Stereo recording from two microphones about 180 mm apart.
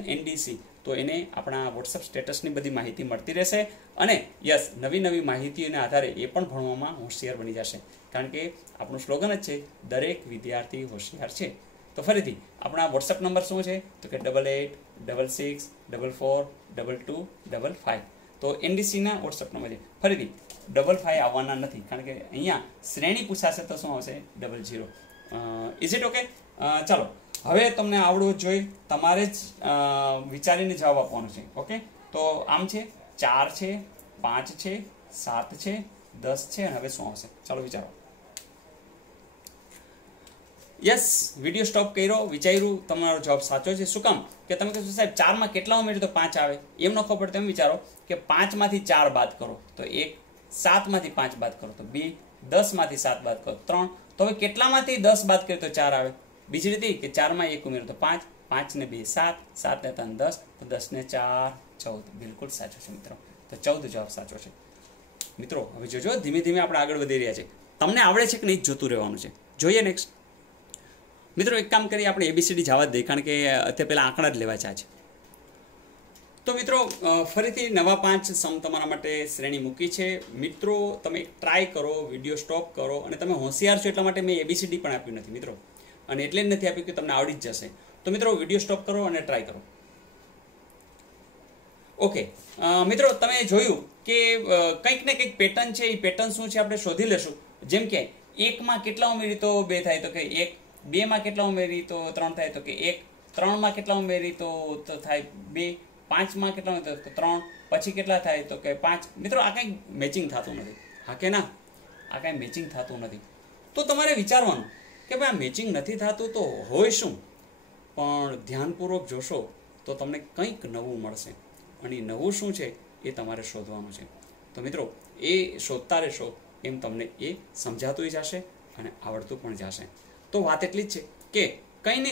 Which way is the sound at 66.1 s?
65° left (ahead or behind).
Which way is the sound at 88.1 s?
65° left (ahead or behind).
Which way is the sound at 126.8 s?
75° left (ahead or behind).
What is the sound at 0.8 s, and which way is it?
A man's voice, 65° left (ahead or behind).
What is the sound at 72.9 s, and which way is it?
Speech, 90° left.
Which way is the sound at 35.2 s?
50° left (ahead or behind).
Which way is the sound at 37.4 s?
60° left (ahead or behind).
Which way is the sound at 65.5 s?
60° left (ahead or behind).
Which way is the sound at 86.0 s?
70° left (ahead or behind).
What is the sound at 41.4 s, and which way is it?
Speech, 65° left (ahead or behind).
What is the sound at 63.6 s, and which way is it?
Speech, 55° left (ahead or behind).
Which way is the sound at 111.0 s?
65° left (ahead or behind).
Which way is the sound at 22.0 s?
50° left (ahead or behind).